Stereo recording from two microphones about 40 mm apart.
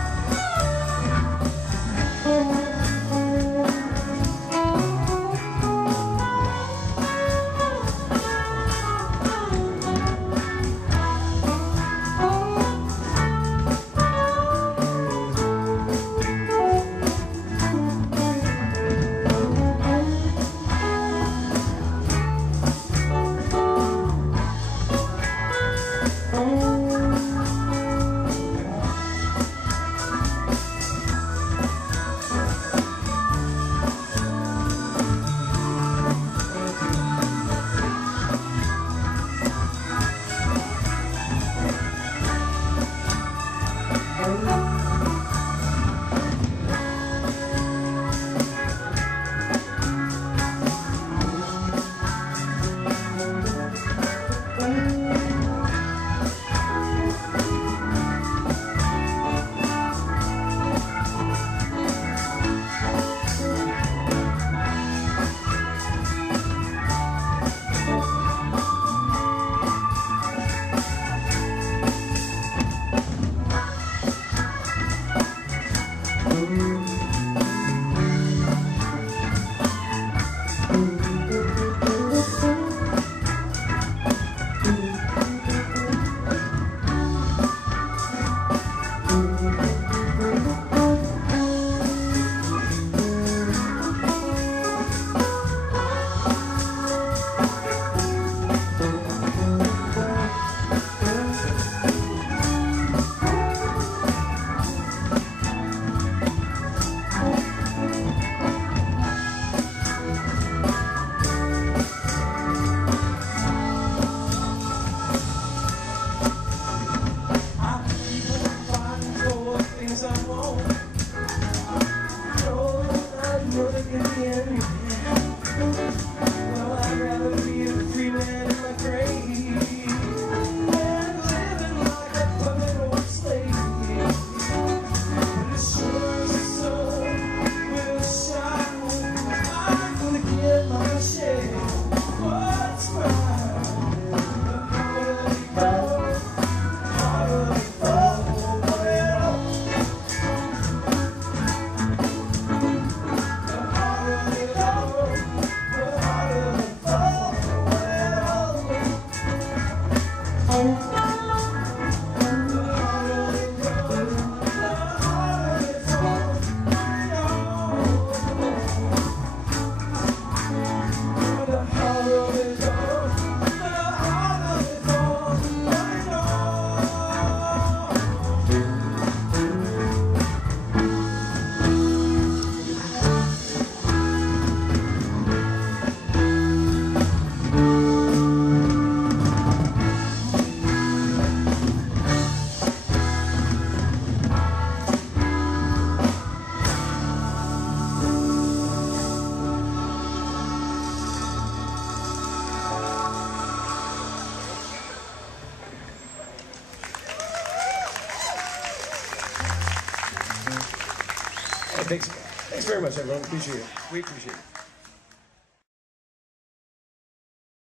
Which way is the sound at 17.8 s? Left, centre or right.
Left.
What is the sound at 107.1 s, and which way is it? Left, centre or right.
Music, left.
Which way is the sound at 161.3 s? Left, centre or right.
Left.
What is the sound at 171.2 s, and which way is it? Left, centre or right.
Music, left.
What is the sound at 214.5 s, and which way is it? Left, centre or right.
Clapping, right.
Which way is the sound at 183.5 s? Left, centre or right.
Left.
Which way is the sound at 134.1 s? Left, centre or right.
Left.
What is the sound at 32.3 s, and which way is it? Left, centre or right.
Music, left.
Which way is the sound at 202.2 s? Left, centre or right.
Left.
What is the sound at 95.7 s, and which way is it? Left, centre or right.
Music, left.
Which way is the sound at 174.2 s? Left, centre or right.
Left.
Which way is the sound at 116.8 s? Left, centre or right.
Left.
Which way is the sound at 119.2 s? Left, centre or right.
Left.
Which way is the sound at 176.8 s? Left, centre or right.
Left.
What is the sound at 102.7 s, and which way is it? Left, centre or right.
Music, left.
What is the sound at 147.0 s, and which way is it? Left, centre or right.
Music, left.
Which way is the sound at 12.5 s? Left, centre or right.
Left.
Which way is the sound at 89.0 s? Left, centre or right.
Left.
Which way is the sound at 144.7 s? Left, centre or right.
Left.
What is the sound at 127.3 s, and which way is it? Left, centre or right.
Music, left.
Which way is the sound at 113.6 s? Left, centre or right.
Left.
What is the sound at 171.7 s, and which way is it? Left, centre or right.
Music, left.